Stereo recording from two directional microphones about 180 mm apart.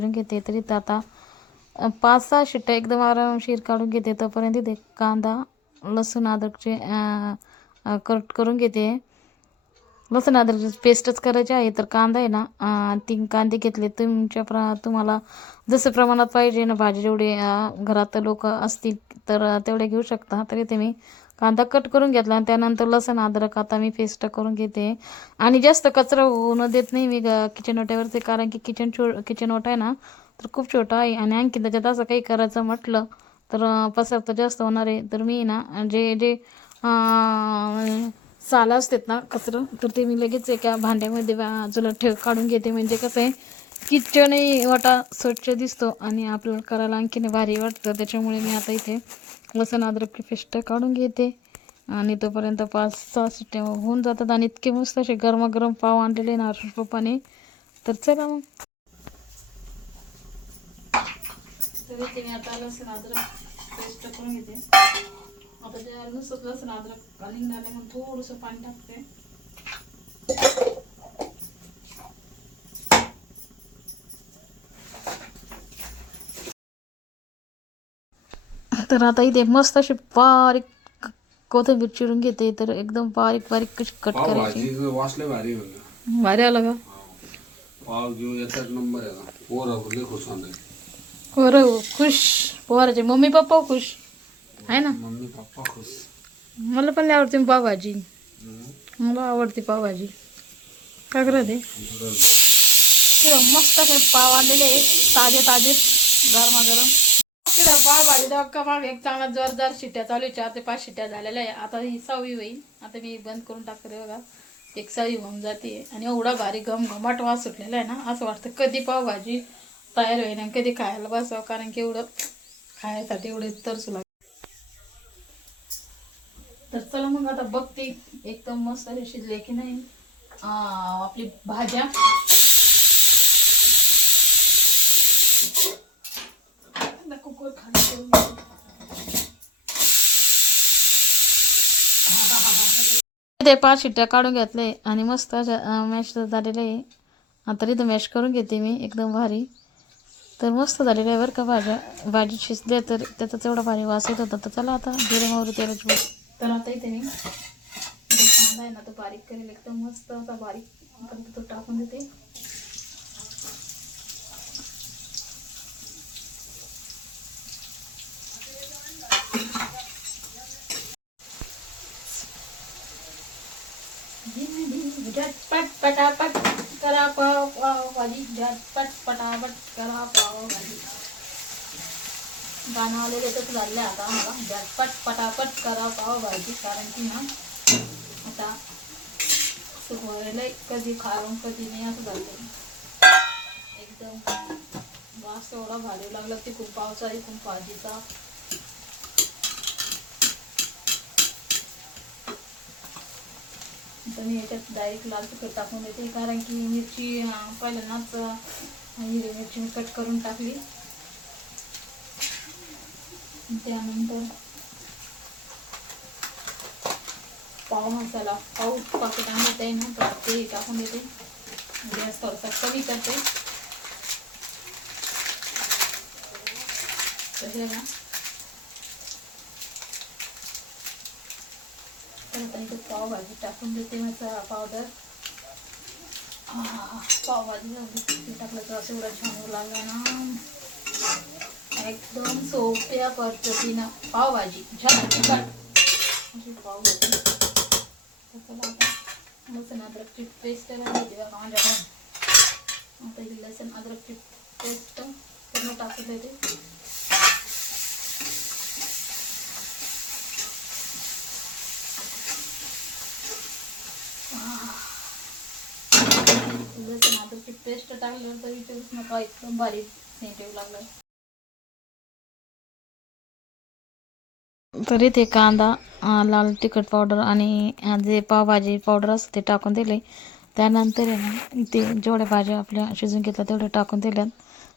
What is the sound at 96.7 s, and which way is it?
Speech, 10° right (ahead or behind).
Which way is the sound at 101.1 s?
5° right (ahead or behind).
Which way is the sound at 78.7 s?
15° left (ahead or behind).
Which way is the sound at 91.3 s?
15° right (ahead or behind).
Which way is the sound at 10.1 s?
20° left (ahead or behind).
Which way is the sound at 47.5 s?
20° left (ahead or behind).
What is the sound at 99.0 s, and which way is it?
Speech, 10° right (ahead or behind).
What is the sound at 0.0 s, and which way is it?
A woman's voice, 20° left (ahead or behind).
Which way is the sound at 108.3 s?
5° left (ahead or behind).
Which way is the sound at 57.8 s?
30° left (ahead or behind).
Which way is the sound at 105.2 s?
10° right (ahead or behind).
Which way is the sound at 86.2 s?
10° right (ahead or behind).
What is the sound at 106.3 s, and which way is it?
Speech, centre (ahead or behind).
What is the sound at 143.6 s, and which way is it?
Speech, 30° left (ahead or behind).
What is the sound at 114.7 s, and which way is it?
Speech, centre (ahead or behind).